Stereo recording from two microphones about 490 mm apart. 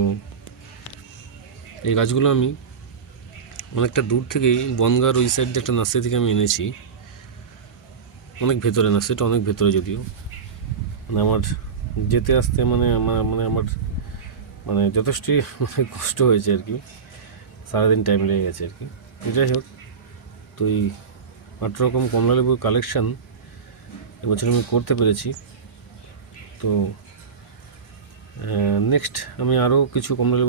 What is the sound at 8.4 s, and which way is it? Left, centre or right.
Speech, left.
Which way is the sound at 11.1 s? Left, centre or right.
Left.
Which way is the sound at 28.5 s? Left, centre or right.
Left.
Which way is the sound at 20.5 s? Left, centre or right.
Left.